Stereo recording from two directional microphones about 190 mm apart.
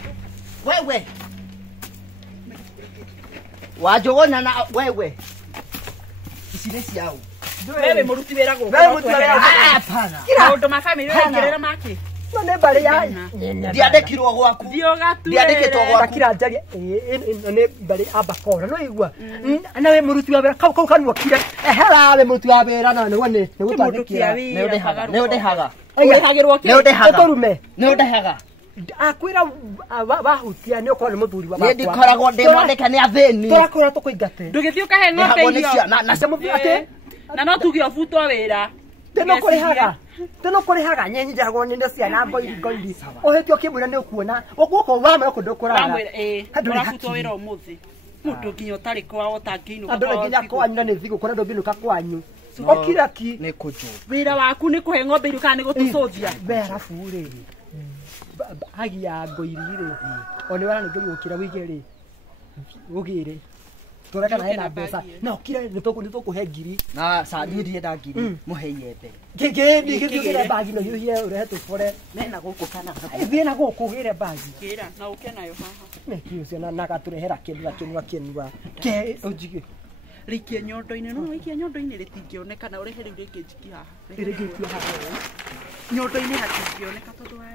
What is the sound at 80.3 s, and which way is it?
Speech, 10° left (ahead or behind).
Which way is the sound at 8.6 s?
Centre (ahead or behind).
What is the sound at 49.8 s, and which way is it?
Speech, 25° right (ahead or behind).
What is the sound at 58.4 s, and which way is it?
Speech, 10° right (ahead or behind).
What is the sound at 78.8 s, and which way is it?
Speech, 5° right (ahead or behind).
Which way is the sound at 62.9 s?
10° right (ahead or behind).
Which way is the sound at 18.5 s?
5° right (ahead or behind).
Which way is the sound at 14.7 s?
10° right (ahead or behind).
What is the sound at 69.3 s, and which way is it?
Speech, 15° right (ahead or behind).